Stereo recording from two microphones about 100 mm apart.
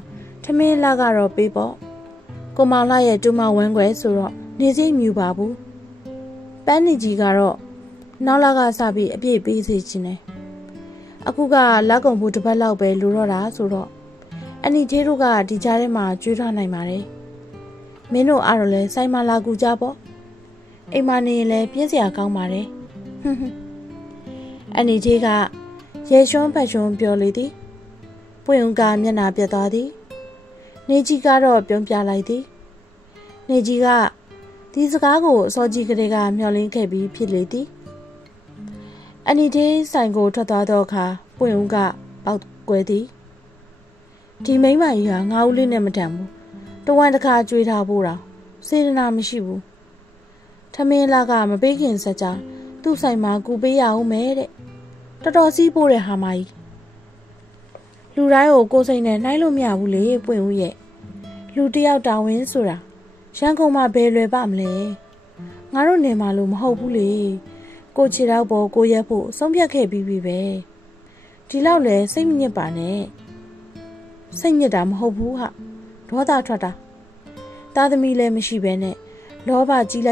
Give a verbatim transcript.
ထမင်းလာကတော့ပေးပေါ့ကိုမောင်လာရဲ့တူမဝန်းခွဲဆိုတော့နေစိမ့်မြူပါဘူးပန်းနေကြီးကတော့နောက်လာကစပြီးအပြည့်ပေးစီခြင်းတယ်အခုကလက်ကုံဖို့တစ်ပတ်လောက်ပဲလိုတော့တာဆိုတော့အန်နီသေးတို့ကဒီကြားထဲမှာကျွေးထားနိုင်ပါတယ်မင်းတို့အားတော့လဲဆိုင်မလာကူကြပေါ့အိမ်မနေရင်လည်းပြင်းစရာကောင်းပါတယ်ဟွန်းဟွန်းအန်နီသေးကရေရွှန်းဖက်ရွှန်းပြောလေသည်ပွင့်ဦးကမျက်နှာပြတ်သွားသည်နေကြီးကတော့ပြုံးပြလိုက်သည်နေကြီးကဒီစကားကိုအစောကြီးကလေးကမျှော်လင့်ခဲ့ပြီးဖြစ်လေသည်အန်နီသေးဆိုင်ကိုထွက်သွားတော့အခါပွင့်ဦးကပေါက်ကွဲသည်ဒီမိန်းမကြီးဟာငါးဦးလေးနဲ့မတန်ဘူးတဝမ်းတစ်ခါကြွေးထားဖို့တော့စေတနာမရှိဘူးထမင်းလာကမပေးခင်စကြသူ့ဆိုင်မှာကူပေးရအောင်မယ်တဲ့တော်တော်စီးပို့တဲ့ဟာမကြီးလူတိုင်းကိုကိုယ်စိတ်နဲ့နှိုင်းလို့မရဘူးလေပွင့်ဦးရဲ့လူတယောက်တာဝန်ဆိုတာရန်ကုန်မှာဘယ်လွယ်ပါမလဲငါတို့နေမှာလို့မဟုတ်ဘူးလေကိုခြေတော့ပေါ်ကိုရက်ဖို့ဆုံးဖြတ်ခဲ့ပြီးပြီပဲဒီလောက်လဲစိတ်မညစ်ပါနဲ့စိတ်ညစ်တာမဟုတ်ဘူးဟာဒေါသထွက်တာသားသမီးလည်းမရှိပဲနဲ့လောဘကြီးလိုက်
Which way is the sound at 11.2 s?
35° left (ahead or behind).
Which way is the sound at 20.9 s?
35° left (ahead or behind).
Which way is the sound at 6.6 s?
35° left (ahead or behind).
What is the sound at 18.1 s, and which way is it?
Speech, 35° left (ahead or behind).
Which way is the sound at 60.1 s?
20° left (ahead or behind).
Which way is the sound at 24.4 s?
50° left (ahead or behind).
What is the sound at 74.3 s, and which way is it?
Speech, 25° left (ahead or behind).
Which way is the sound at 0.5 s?
25° left (ahead or behind).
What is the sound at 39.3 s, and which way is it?
Speech, 35° left (ahead or behind).